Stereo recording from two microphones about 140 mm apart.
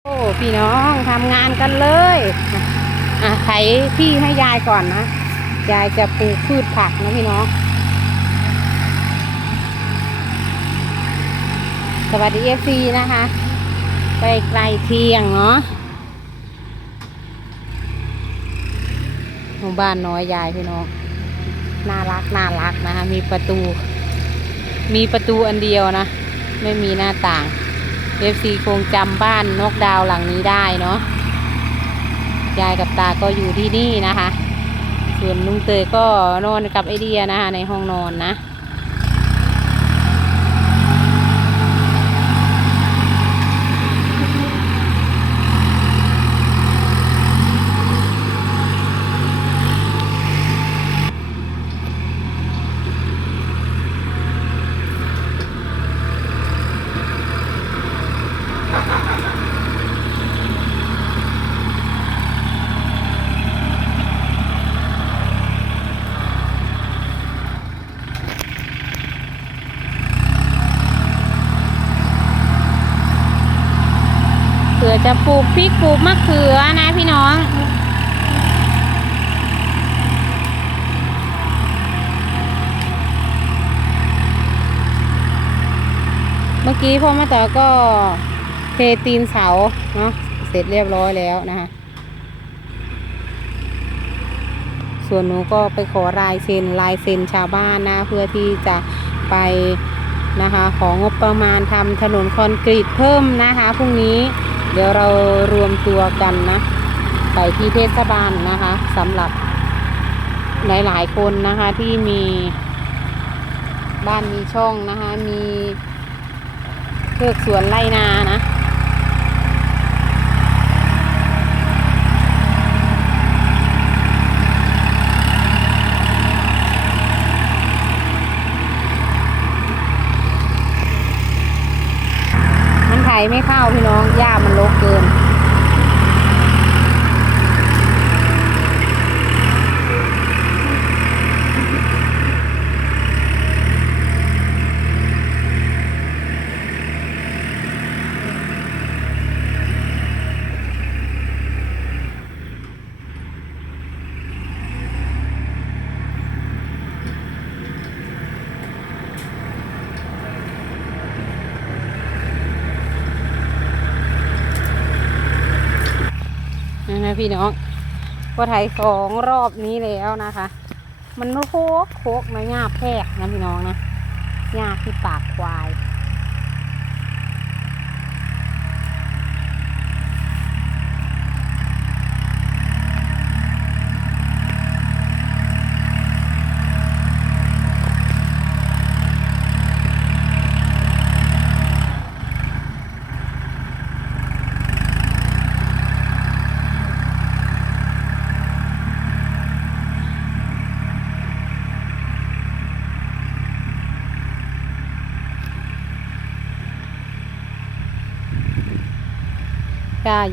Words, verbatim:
โอ้พี่น้องทำงานกันเลยอ่ะไถที่ให้ยายก่อนนะยายจะปลูกพืชผักนะพี่น้องสวัสดีเอฟซีนะคะไปไกลเที่ยงเนาะหมู่บ้านน้อยยายพี่น้องน่ารักน่ารักนะคะมีประตูมีประตูอันเดียวนะไม่มีหน้าต่างเอฟซีคงจำบ้านนกดาวหลังนี้ได้เนาะยายกับตาก็อยู่ที่นี่นะคะส่วนลุงเตยก็นอนกับไอเดียนะคะในห้องนอนนะเผื่อจะปลูกพริกปลูกมะเขือนะพี่น้องเมื่อกี้พ่อมาต่อก็เทตีนเสาเนาะเสร็จเรียบร้อยแล้วนะคะส่วนหนูก็ไปขอลายเซ็นลายเซ็นชาวบ้านนะเพื่อที่จะไปนะคะของงบประมาณทำถนนคอนกรีตเพิ่มนะคะพรุ่งนี้เดี๋ยวเรารวมตัวกันนะไปที่เทศบาลนะคะสำหรับหลายๆคนนะคะที่มีบ้านมีช่องนะคะมีเทือกสวนไร่นานะไม่เข้าพี่น้องหญ้ามันรกเกินนะพี่น้องก็ไถสองรอบนี้แล้วนะคะมันโคกโคกนะหญ้าแพรกนะพี่น้องนะหญ้าที่ปากควายหญ้า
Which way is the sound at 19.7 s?
5° right (ahead or behind).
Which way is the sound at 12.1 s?
25° left (ahead or behind).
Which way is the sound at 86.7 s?
35° left (ahead or behind).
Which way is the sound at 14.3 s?
45° left (ahead or behind).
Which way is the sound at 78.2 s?
40° left (ahead or behind).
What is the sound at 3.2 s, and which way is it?
Speech, centre (ahead or behind).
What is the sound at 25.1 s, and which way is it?
Speech, 5° left (ahead or behind).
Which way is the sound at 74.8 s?
10° right (ahead or behind).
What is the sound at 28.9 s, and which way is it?
Speech, 5° right (ahead or behind).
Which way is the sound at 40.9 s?
20° left (ahead or behind).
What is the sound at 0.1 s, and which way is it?
Vehicle, 5° left (ahead or behind).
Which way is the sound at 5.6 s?
20° left (ahead or behind).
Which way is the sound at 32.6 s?
5° left (ahead or behind).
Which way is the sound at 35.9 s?
10° left (ahead or behind).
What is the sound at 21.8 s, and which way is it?
Speech, 15° right (ahead or behind).